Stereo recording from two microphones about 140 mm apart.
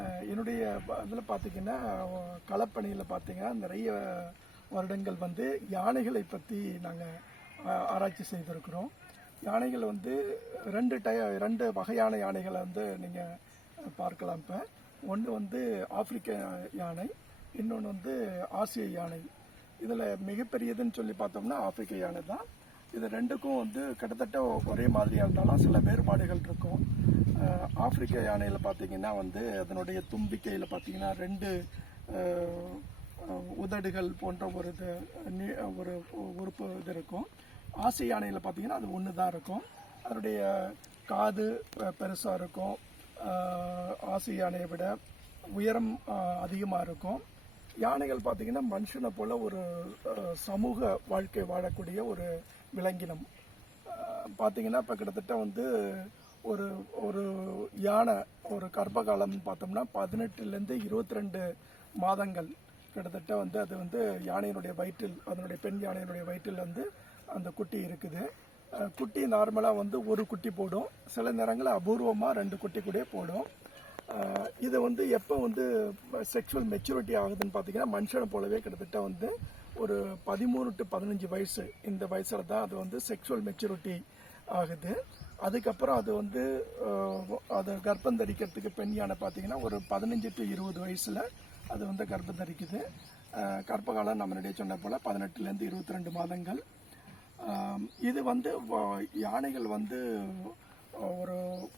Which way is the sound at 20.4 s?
10° right (ahead or behind).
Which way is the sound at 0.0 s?
Centre (ahead or behind).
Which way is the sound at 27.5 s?
5° right (ahead or behind).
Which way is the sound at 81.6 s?
10° right (ahead or behind).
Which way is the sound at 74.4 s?
20° right (ahead or behind).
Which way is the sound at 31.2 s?
10° right (ahead or behind).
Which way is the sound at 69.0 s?
15° right (ahead or behind).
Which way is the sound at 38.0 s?
5° right (ahead or behind).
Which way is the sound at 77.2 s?
10° right (ahead or behind).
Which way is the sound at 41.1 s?
Centre (ahead or behind).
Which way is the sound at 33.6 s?
Centre (ahead or behind).